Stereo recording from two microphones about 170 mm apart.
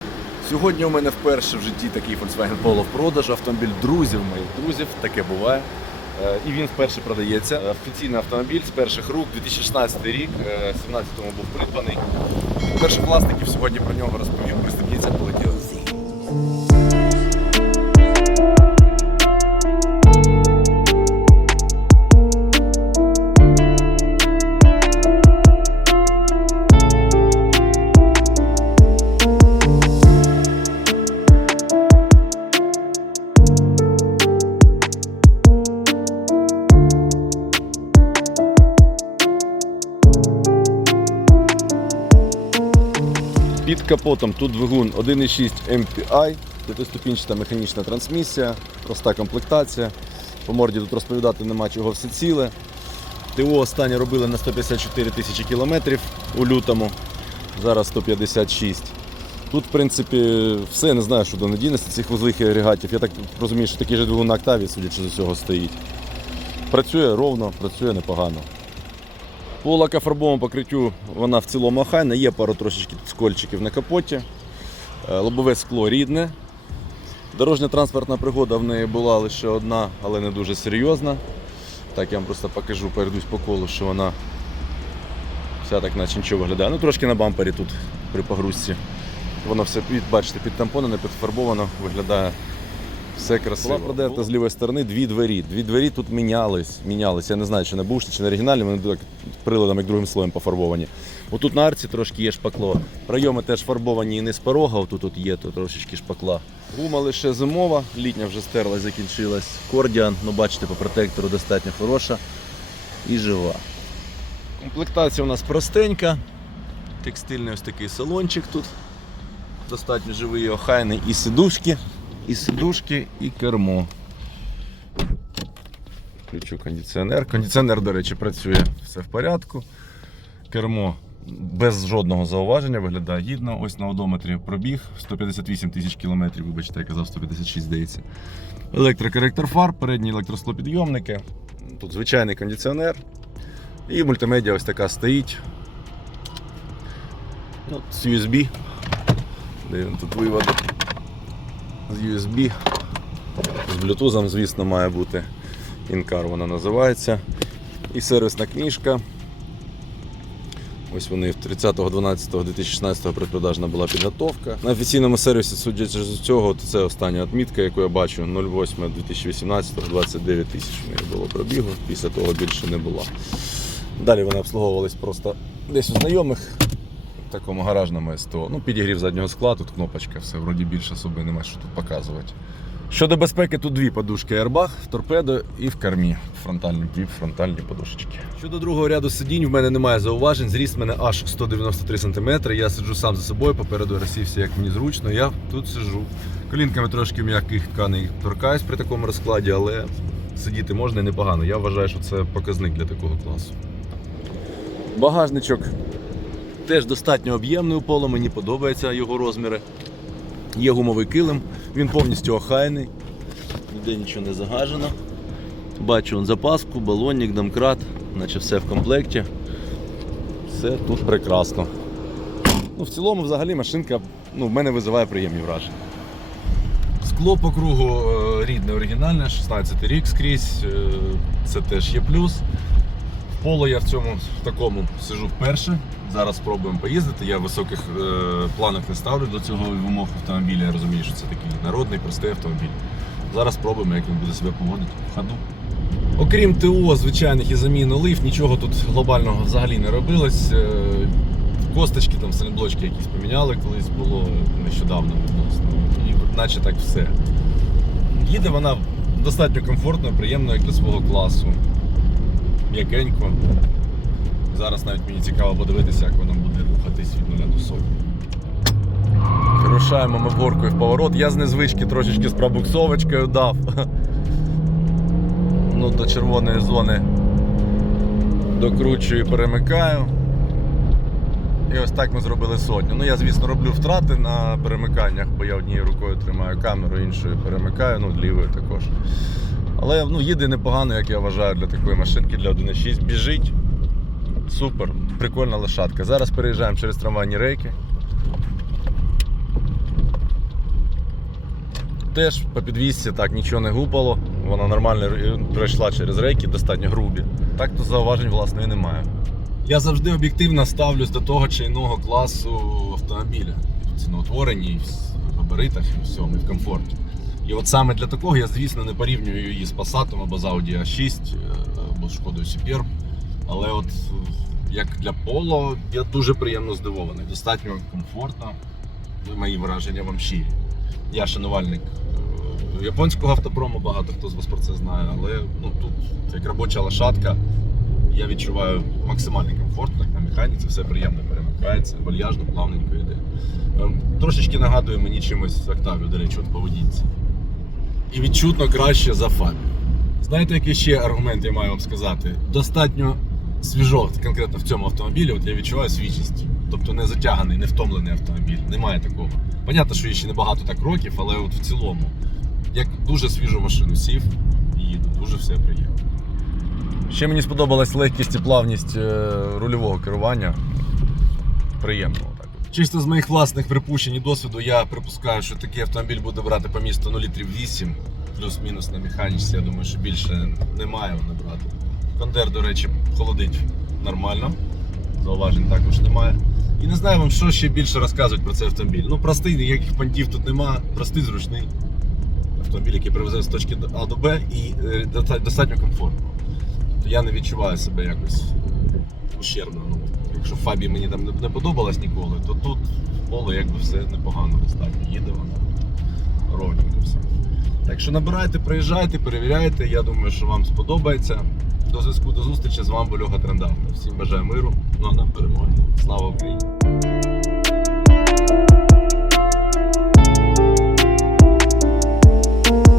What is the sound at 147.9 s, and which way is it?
Speech, 25° right (ahead or behind).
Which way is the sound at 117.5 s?
Centre (ahead or behind).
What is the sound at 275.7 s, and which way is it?
Speech, 15° right (ahead or behind).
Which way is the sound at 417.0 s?
Centre (ahead or behind).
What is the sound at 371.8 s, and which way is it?
Speech, 10° right (ahead or behind).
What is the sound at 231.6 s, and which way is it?
Speech, centre (ahead or behind).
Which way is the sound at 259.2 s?
Centre (ahead or behind).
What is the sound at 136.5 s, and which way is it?
Speech, 15° right (ahead or behind).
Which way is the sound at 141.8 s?
20° right (ahead or behind).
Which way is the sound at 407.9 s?
5° right (ahead or behind).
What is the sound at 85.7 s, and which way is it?
Speech, 5° left (ahead or behind).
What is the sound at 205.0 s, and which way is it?
Speech, 15° right (ahead or behind).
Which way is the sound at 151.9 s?
20° right (ahead or behind).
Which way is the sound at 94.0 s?
10° right (ahead or behind).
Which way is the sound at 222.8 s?
25° right (ahead or behind).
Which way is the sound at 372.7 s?
5° left (ahead or behind).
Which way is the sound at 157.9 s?
20° right (ahead or behind).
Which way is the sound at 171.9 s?
Centre (ahead or behind).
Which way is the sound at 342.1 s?
5° left (ahead or behind).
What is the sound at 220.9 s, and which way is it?
Speech, 20° right (ahead or behind).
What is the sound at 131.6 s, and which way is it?
Speech, 20° right (ahead or behind).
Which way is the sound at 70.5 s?
5° right (ahead or behind).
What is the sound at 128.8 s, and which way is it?
Speech, 10° right (ahead or behind).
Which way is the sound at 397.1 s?
Centre (ahead or behind).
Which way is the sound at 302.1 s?
30° right (ahead or behind).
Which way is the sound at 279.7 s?
15° right (ahead or behind).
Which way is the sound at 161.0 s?
Centre (ahead or behind).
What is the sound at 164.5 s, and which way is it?
Speech, centre (ahead or behind).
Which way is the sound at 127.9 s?
5° left (ahead or behind).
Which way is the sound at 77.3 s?
30° right (ahead or behind).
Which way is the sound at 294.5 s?
10° right (ahead or behind).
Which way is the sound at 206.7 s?
10° right (ahead or behind).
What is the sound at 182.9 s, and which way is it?
Speech, 10° right (ahead or behind).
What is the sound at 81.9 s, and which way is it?
Speech, centre (ahead or behind).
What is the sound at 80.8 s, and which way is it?
Speech, 15° left (ahead or behind).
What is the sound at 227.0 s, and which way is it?
Speech, 5° left (ahead or behind).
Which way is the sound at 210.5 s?
20° right (ahead or behind).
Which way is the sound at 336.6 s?
Centre (ahead or behind).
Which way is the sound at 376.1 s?
Centre (ahead or behind).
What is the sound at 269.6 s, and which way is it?
Speech, 15° right (ahead or behind).